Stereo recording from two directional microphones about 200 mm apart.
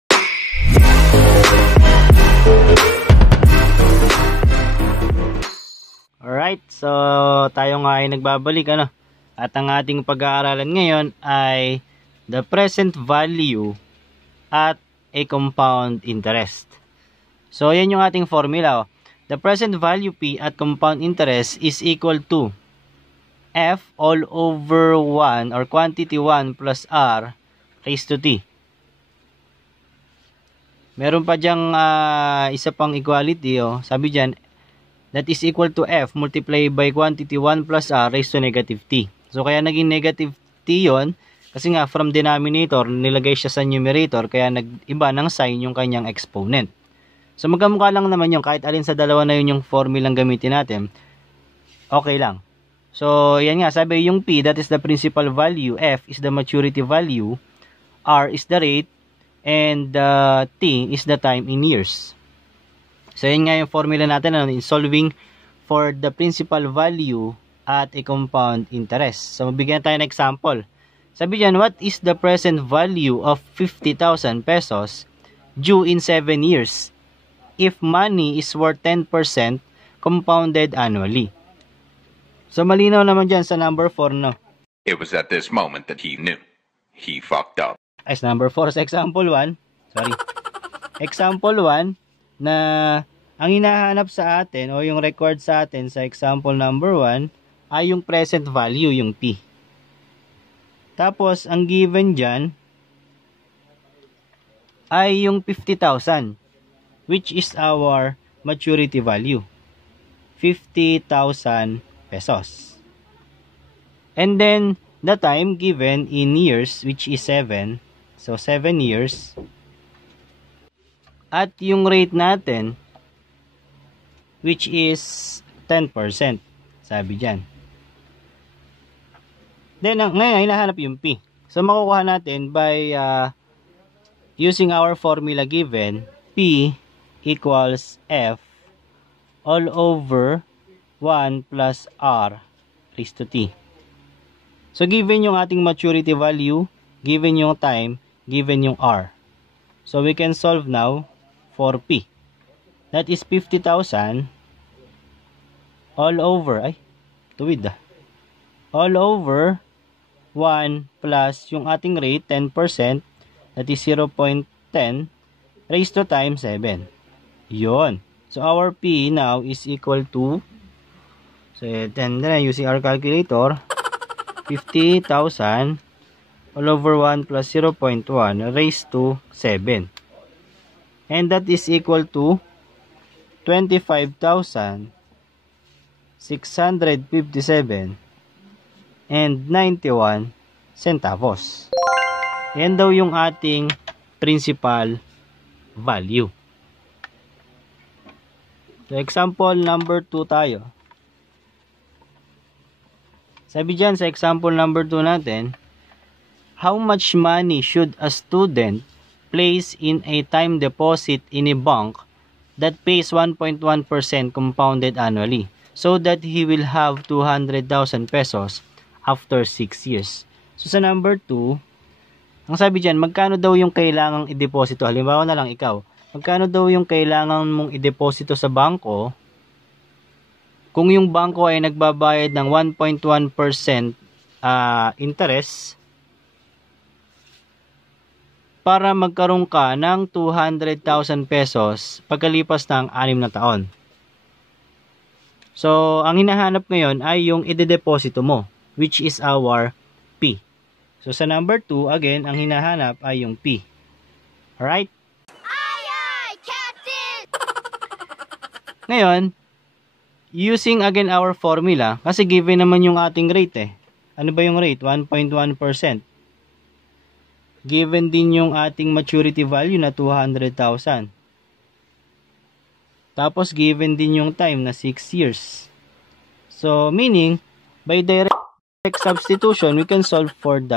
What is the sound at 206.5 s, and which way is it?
Speech, 5° right (ahead or behind).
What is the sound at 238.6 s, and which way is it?
Speech, centre (ahead or behind).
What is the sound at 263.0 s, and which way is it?
Speech, 25° left (ahead or behind).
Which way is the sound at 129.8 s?
25° left (ahead or behind).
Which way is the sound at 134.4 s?
25° left (ahead or behind).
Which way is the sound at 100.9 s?
40° left (ahead or behind).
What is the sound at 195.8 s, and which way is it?
Speech, 5° left (ahead or behind).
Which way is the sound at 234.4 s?
5° left (ahead or behind).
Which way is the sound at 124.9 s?
20° left (ahead or behind).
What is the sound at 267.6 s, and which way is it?
Speech, 20° left (ahead or behind).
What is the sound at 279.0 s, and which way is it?
Speech, 15° left (ahead or behind).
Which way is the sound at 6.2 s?
10° left (ahead or behind).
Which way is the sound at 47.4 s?
5° left (ahead or behind).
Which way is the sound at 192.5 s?
15° left (ahead or behind).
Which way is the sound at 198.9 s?
10° left (ahead or behind).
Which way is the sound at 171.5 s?
5° left (ahead or behind).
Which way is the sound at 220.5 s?
45° left (ahead or behind).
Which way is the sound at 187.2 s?
20° left (ahead or behind).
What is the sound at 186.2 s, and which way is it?
Speech, 20° left (ahead or behind).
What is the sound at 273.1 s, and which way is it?
Speech, 20° left (ahead or behind).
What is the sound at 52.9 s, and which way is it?
Speech, 5° left (ahead or behind).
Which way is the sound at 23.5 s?
Centre (ahead or behind).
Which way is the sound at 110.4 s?
35° left (ahead or behind).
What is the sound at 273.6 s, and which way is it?
Speech, 40° left (ahead or behind).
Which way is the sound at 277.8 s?
25° left (ahead or behind).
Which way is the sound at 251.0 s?
40° left (ahead or behind).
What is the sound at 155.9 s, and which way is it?
Speech, 25° left (ahead or behind).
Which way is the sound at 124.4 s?
35° left (ahead or behind).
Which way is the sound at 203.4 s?
35° left (ahead or behind).